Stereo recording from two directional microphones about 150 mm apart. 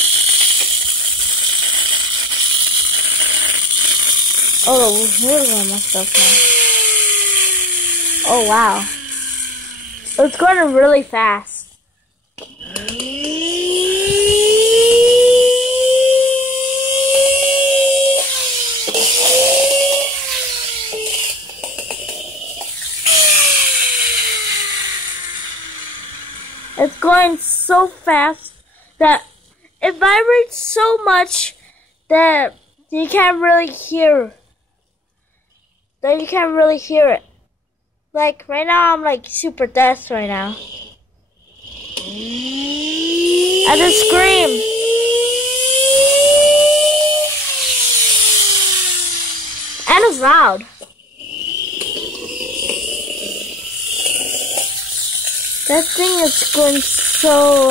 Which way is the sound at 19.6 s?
Centre (ahead or behind).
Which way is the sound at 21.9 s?
5° right (ahead or behind).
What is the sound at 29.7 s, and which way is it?
Speech, 5° left (ahead or behind).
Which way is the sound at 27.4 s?
15° right (ahead or behind).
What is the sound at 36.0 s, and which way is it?
A woman's voice, 20° left (ahead or behind).